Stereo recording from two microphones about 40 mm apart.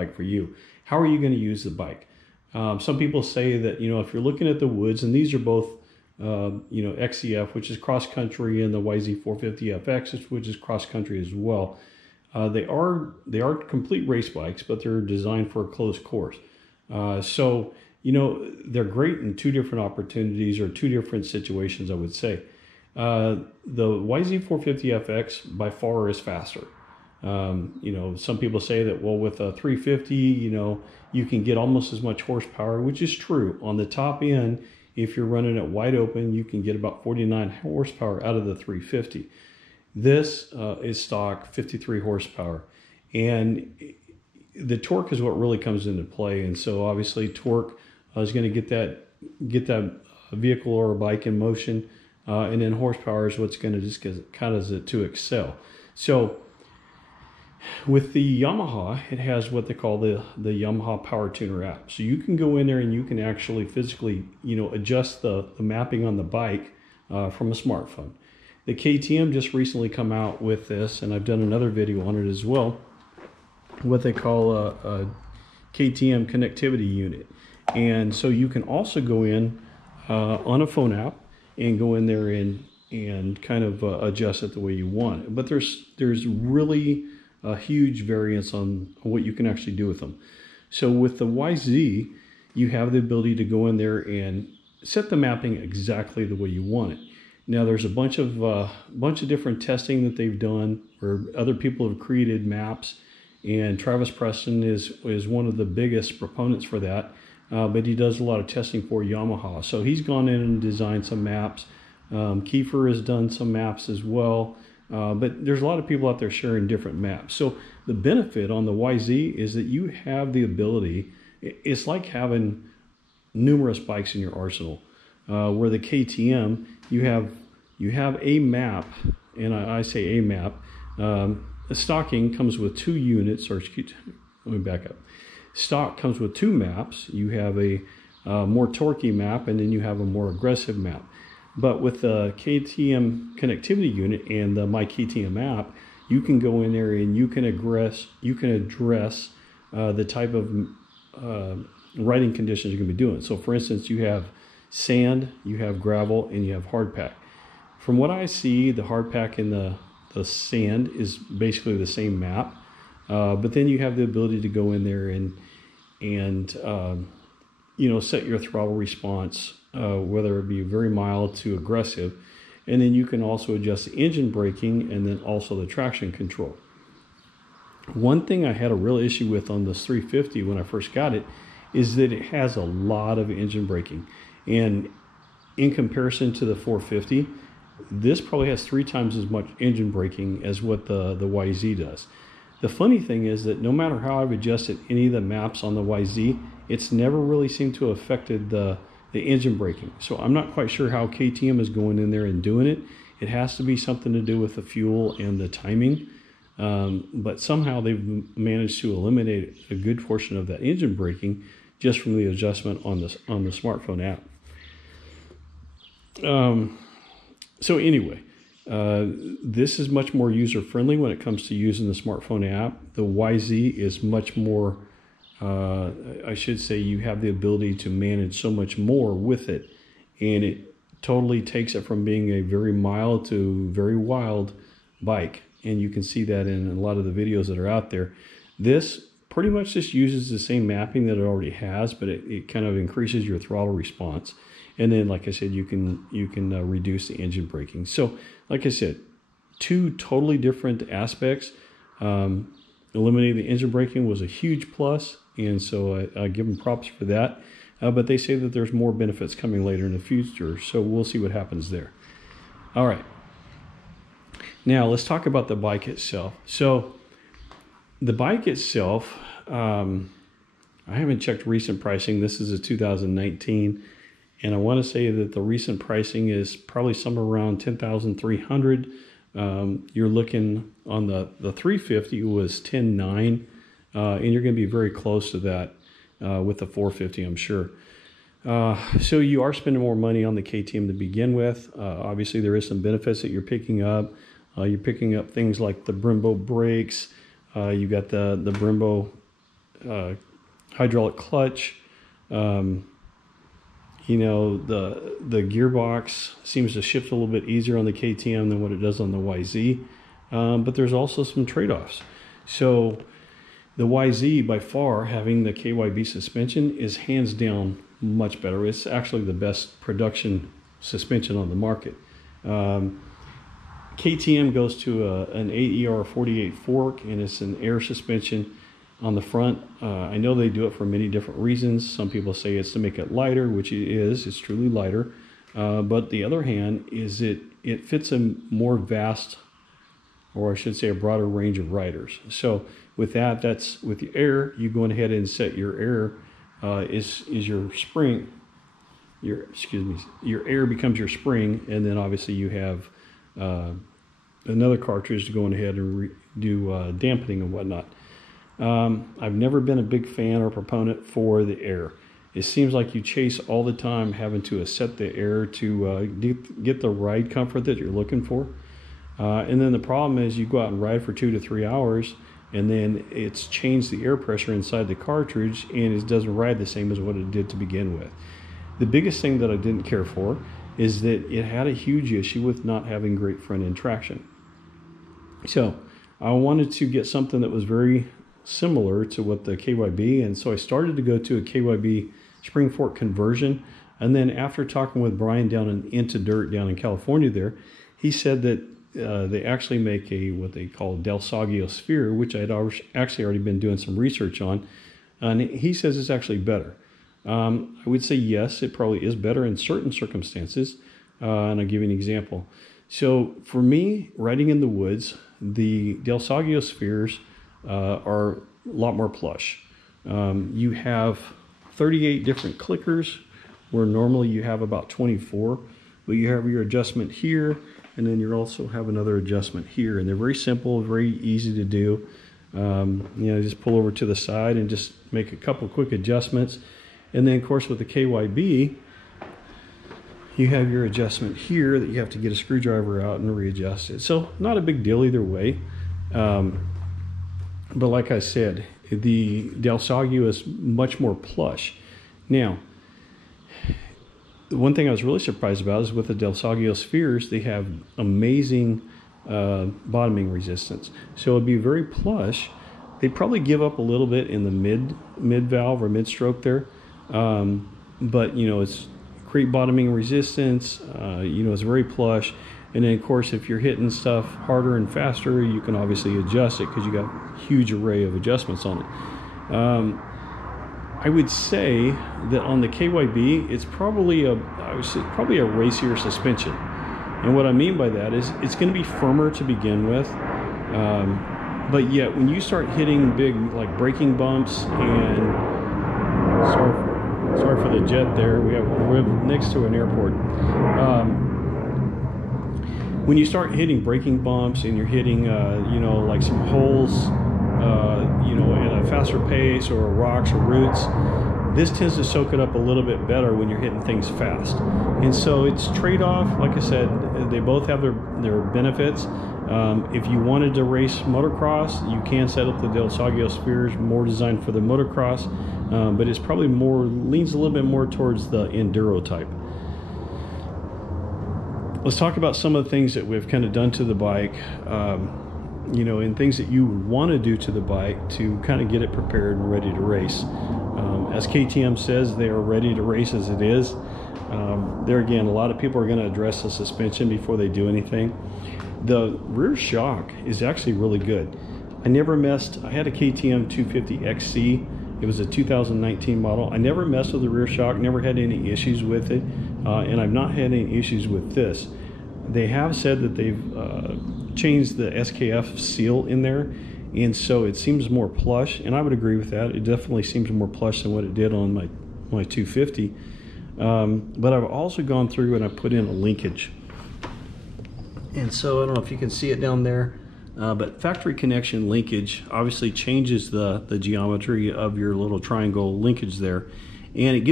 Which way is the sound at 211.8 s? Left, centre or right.
Left.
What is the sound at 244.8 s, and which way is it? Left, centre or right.
Speech, left.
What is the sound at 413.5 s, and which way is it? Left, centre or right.
Speech, right.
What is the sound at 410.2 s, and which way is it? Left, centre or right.
Speech, left.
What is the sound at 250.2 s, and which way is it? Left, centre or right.
Speech, left.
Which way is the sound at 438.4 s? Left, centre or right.
Right.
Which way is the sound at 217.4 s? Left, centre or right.
Left.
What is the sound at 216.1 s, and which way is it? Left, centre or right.
Speech, left.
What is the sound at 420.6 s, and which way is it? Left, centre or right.
Speech, left.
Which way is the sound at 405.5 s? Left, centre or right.
Left.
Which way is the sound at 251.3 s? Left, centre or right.
Left.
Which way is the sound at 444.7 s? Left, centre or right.
Right.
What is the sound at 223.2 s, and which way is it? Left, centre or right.
Speech, left.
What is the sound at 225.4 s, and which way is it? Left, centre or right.
Speech, left.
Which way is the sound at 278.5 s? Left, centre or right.
Centre.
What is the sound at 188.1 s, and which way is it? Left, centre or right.
Speech, left.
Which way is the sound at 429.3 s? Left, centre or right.
Right.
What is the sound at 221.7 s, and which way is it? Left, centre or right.
Speech, left.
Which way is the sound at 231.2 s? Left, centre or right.
Left.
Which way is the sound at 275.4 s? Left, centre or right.
Centre.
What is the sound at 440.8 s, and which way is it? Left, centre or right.
Speech, right.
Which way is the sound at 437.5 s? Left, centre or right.
Right.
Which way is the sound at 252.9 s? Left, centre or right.
Left.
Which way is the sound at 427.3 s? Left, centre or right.
Centre.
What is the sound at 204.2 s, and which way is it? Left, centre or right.
Speech, right.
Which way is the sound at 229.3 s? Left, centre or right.
Left.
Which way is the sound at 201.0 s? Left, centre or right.
Left.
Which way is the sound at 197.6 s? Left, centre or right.
Left.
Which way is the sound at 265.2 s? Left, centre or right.
Left.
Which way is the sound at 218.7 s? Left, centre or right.
Left.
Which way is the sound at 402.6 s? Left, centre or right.
Left.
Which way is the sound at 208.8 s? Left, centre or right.
Right.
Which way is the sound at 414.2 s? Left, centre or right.
Right.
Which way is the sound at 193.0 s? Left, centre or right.
Left.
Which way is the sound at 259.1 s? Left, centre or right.
Left.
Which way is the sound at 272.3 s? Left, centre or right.
Left.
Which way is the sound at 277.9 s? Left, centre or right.
Left.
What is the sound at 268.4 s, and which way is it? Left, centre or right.
Speech, left.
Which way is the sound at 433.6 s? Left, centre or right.
Centre.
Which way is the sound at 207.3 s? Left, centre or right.
Left.